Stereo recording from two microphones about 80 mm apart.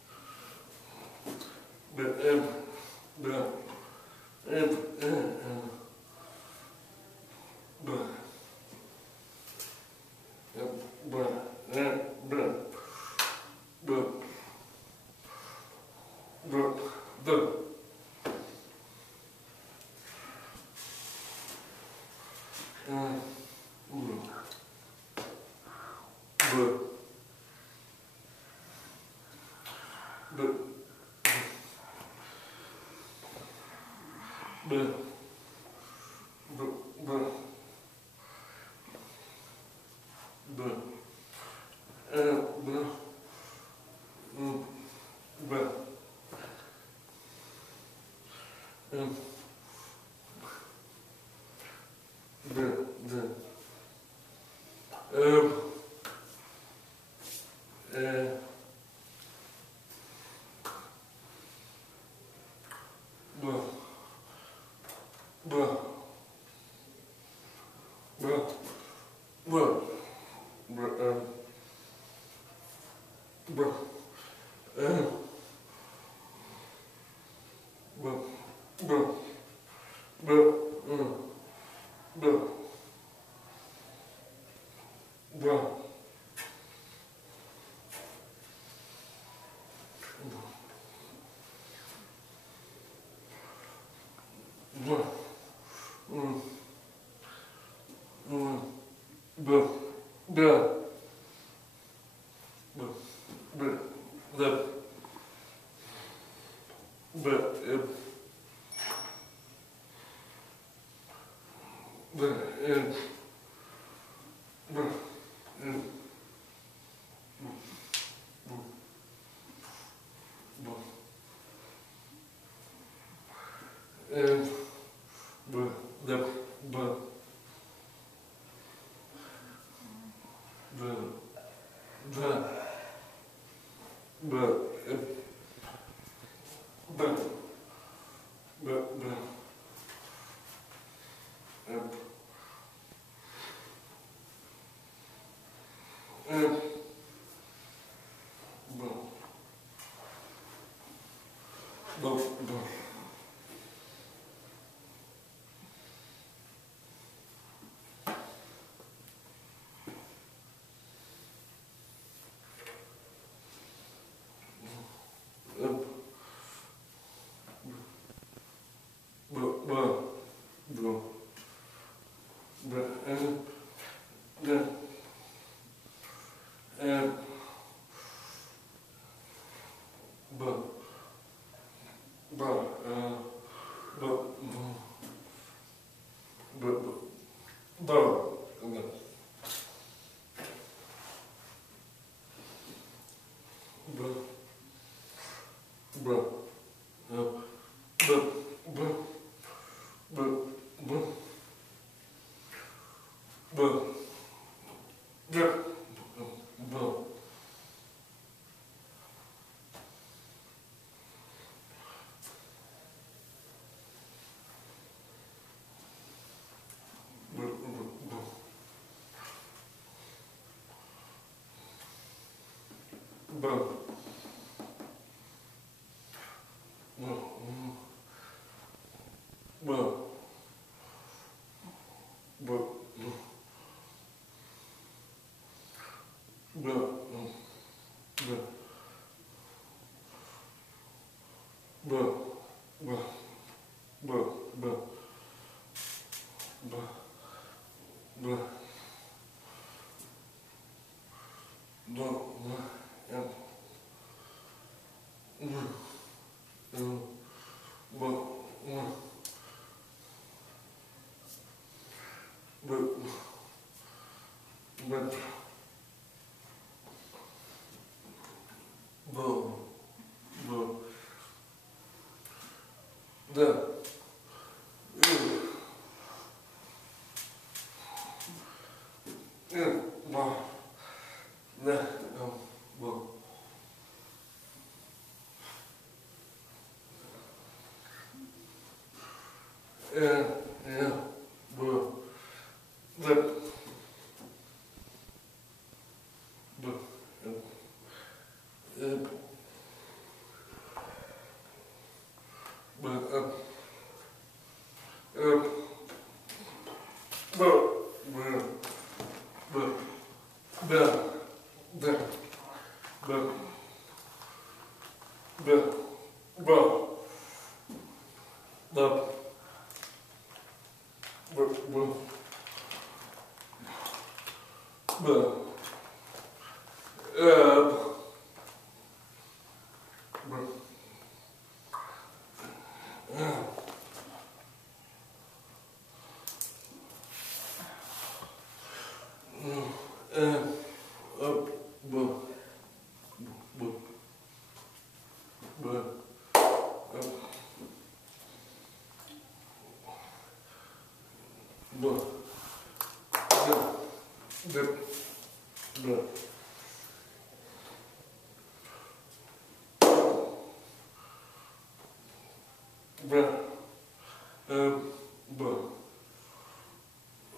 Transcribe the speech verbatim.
Dobra. Bro. Bro. Bro. Bro. Bro. Bro. Bro. Bro. Bro. Bro. Bro. Bro. Bro. Bro. Bro. Bro. Bro. Bro. Bro. Bro. Bro. Bro. Yep. Bro. Bro. Bro. Bro. Bro. Bro. Да. Да. Да. Бо. Э, э, бо. Да. Бо. Э. Бо. Э. Э. Бо. Бо. Бо. Да. Да. Бо. Бо. Бо. Да. Бо. Бо. Бо. Э. Бо. Э. Э. Up. Бо. Бо. Бо. Up. Бо. Да. Да. Да. Бра. Э. Бо.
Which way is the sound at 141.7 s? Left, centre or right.
Centre.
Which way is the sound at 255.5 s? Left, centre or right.
Centre.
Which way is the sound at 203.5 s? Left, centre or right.
Centre.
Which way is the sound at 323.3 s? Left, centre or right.
Right.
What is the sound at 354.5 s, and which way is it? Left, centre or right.
Speech, centre.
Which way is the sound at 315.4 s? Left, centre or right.
Centre.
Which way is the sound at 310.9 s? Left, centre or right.
Centre.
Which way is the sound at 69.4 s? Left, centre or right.
Centre.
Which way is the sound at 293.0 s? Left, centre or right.
Centre.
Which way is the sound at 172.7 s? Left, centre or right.
Centre.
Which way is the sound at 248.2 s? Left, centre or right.
Centre.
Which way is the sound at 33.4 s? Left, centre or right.
Centre.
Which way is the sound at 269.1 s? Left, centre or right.
Centre.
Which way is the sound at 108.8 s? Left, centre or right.
Right.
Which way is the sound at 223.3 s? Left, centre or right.
Centre.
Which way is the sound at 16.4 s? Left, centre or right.
Centre.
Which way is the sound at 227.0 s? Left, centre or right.
Centre.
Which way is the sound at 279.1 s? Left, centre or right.
Centre.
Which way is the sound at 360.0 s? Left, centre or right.
Centre.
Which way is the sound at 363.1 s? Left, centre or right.
Centre.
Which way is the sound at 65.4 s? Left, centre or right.
Centre.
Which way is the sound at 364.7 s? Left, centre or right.
Centre.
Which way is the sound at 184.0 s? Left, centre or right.
Centre.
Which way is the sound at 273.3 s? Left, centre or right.
Centre.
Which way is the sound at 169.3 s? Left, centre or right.
Centre.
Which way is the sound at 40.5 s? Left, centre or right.
Centre.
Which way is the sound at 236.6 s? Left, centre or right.
Centre.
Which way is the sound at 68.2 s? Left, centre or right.
Centre.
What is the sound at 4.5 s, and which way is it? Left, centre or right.
Speech, centre.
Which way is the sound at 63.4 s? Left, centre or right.
Centre.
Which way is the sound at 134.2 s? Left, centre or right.
Centre.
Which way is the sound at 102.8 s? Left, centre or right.
Centre.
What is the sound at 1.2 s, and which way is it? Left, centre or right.
Drawer open or close, centre.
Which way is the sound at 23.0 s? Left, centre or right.
Centre.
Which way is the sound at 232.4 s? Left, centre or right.
Centre.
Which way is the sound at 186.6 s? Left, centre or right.
Centre.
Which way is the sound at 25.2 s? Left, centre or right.
Centre.